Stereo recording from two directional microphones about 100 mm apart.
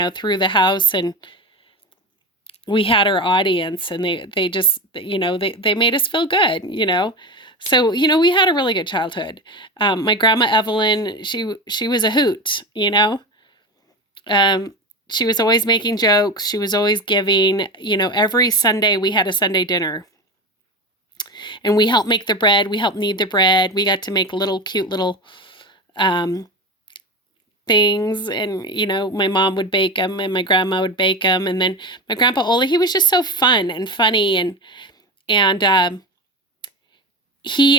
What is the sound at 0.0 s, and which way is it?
Speech, 50° left (ahead or behind).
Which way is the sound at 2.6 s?
60° left (ahead or behind).